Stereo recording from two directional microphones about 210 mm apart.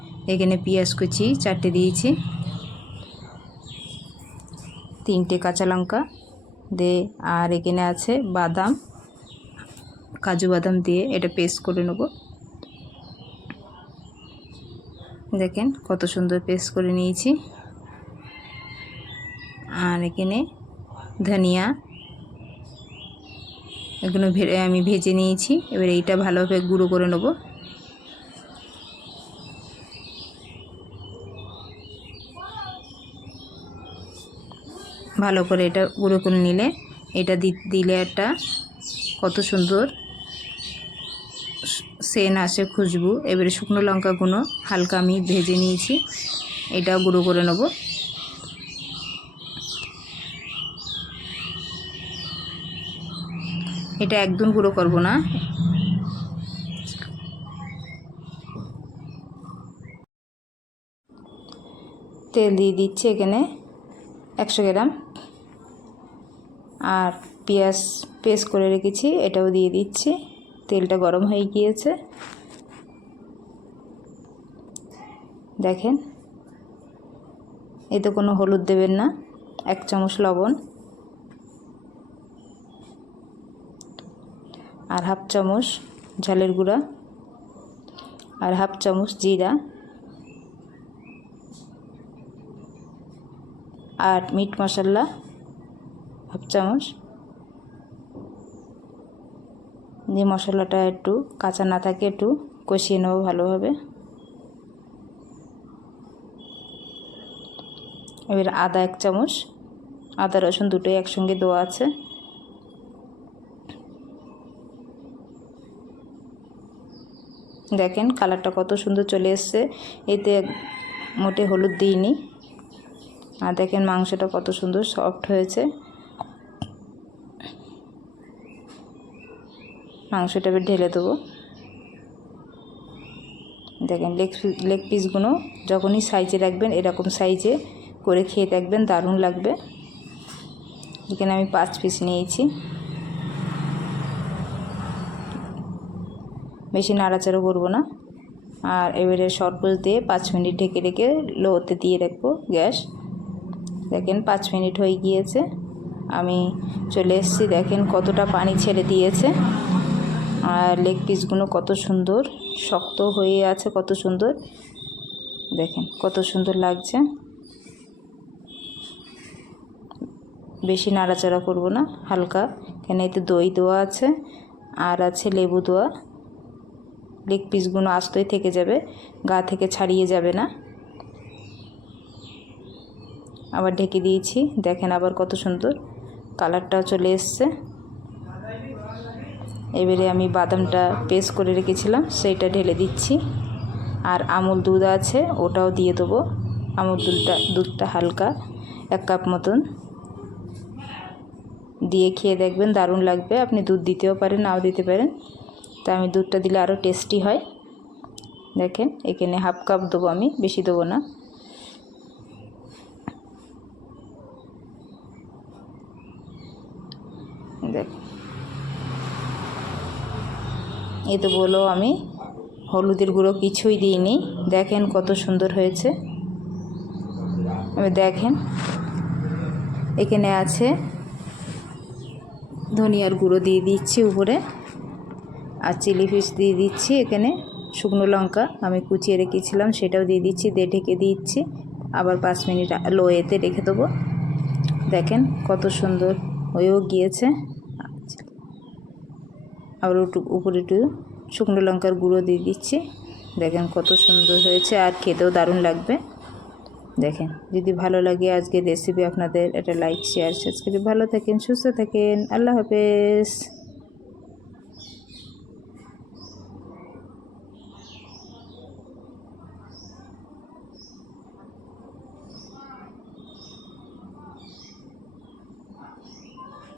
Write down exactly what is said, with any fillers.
এখানে পেঁয়াজ কুচি চারটে দিয়েছি, তিনটে কাঁচা লঙ্কা দিয়ে, আর এখানে আছে বাদাম, কাজু বাদাম দিয়ে এটা পেস্ট করে নেব। দেখেন কত সুন্দর পেস্ট করে নিয়েছি। আর এখানে ধনিয়া, এগুলো আমি ভেজে নিয়েছি। এবার এইটা ভালোভাবে গুঁড়ো করে নেব। ভালো করে এটা গুঁড়ো করে নিলে এটা দিলে একটা কত সুন্দর সেন্ট আসে, খুশবু। এবারে শুকনো লঙ্কাগুলো হালকা আমি ভেজে নিয়েছি, এটাও গুঁড়ো করে নেব। এটা একদম গুঁড়ো করব না। তেল দিয়ে দিচ্ছি এখানে একশো গ্রাম, আর পেঁয়াজ পেস্ট করে রেখেছি এটাও দিয়ে দিচ্ছি। তেলটা গরম হয়ে গিয়েছে, দেখেন। এতে কোনো হলুদ দেবেন না, এক চামচ লবণ আর হাফ চামচ ঝালের গুঁড়া আর হাফ চামচ জিরা আর মিট মশলা হাফ চামচ দিয়ে মশলাটা একটু কাঁচা না থাকে একটু কষিয়ে নেব ভালোভাবে। এবার আদা এক চামচ, আদা রসুন দুটোই একসঙ্গে দেওয়া আছে। দেখেন কালারটা কত সুন্দর চলে এসছে, এতে মোটে হলুদ দিইনি। আর দেখেন মাংসটা কত সুন্দর সফট হয়েছে। মাংসটা এবার ঢেলে দেবো। দেখেন লেগ লেগ পিসগুলো যখনই সাইজে রাখবেন এরকম সাইজে করে খেয়ে দেখবেন, দারুণ লাগবে। এখানে আমি পাঁচ পিস নিয়েছি। বেশি নাড়াচাড়া করবো না। আর এবারে সরপোষ দিয়ে পাঁচ মিনিট ঢেকে রেখে লোতে দিয়ে রাখবো গ্যাস। দেখেন পাঁচ মিনিট হয়ে গিয়েছে, আমি চলে এসেছি। দেখেন কতটা পানি ছেড়ে দিয়েছে, আর লেগ পিসগুলো কত সুন্দর শক্ত হয়ে আছে, কত সুন্দর। দেখেন কত সুন্দর লাগছে। বেশি নাড়াচাড়া করব না, হালকা, কেন এতে দই দেওয়া আছে আর আছে লেবু দেওয়া। লেগ পিসগুলো আস্তই থেকে যাবে, গা থেকে ছাড়িয়ে যাবে না। আবার ঢেকে দিয়েছি। দেখেন আবার কত সুন্দর কালারটাও চলে এসছে। এবারে আমি বাদামটা পেস্ট করে রেখেছিলাম সেইটা ঢেলে দিচ্ছি। আর আমুল দুধ আছে ওটাও দিয়ে দেবো। আমুল দুধটা দুধটা হালকা এক কাপ মতন দিয়ে খেয়ে দেখবেন, দারুণ লাগবে। আপনি দুধ দিতেও পারেন, নাও দিতে পারেন, তা আমি দুধটা দিলে আরও টেস্টি হয়। দেখেন এখানে হাফ কাপ দেবো আমি, বেশি দেবো না। দেখ এই তো বলো আমি হলুদের গুঁড়ো কিছুই দিইনি। দেখেন কত সুন্দর হয়েছে। এবার দেখেন এখানে আছে ধনিয়ার গুঁড়ো দিয়ে দিচ্ছি উপরে, আর চিলি ফিশ দিয়ে দিচ্ছি। এখানে শুকনো লঙ্কা আমি কুচিয়ে রেখেছিলাম সেটাও দিয়ে দিচ্ছি, দিয়ে ঢেকে দিচ্ছি। আবার পাঁচ মিনিট লোয়েতে রেখে দেবো। দেখেন কত সুন্দর হয়েও গিয়েছে। আবার একটু উপরে একটু শুকনো লঙ্কার গুঁড়ো দিয়ে দিচ্ছি। দেখেন কত সুন্দর হয়েছে, আর খেতেও দারুণ লাগবে। দেখেন যদি ভালো লাগে আজকের রেসিপি আপনাদের, এটা লাইক শেয়ার সাবস্ক্রাইব। ভালো থাকেন, সুস্থ থাকেন, আল্লাহ হাফেজ।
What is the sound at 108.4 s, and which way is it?
Speech, 5° left (ahead or behind).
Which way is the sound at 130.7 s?
55° left (ahead or behind).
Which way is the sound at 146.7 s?
55° left (ahead or behind).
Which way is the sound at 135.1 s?
5° left (ahead or behind).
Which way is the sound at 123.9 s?
10° left (ahead or behind).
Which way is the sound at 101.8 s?
55° left (ahead or behind).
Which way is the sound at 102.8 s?
5° left (ahead or behind).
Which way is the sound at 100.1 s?
5° left (ahead or behind).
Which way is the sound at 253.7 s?
5° left (ahead or behind).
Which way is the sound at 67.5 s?
55° left (ahead or behind).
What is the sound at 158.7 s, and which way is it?
A woman's voice, 10° left (ahead or behind).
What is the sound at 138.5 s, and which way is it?
A man's voice, 55° left (ahead or behind).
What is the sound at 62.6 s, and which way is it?
A woman's voice, 50° left (ahead or behind).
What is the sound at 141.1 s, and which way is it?
A woman's voice, 10° left (ahead or behind).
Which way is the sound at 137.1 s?
10° left (ahead or behind).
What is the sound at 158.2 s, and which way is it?
A man's voice, 55° left (ahead or behind).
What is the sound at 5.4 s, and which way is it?
A woman's voice, 5° left (ahead or behind).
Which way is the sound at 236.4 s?
5° left (ahead or behind).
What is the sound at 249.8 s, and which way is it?
Speech, 5° left (ahead or behind).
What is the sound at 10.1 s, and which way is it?
A woman's voice, 5° left (ahead or behind).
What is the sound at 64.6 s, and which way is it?
Speech, 55° left (ahead or behind).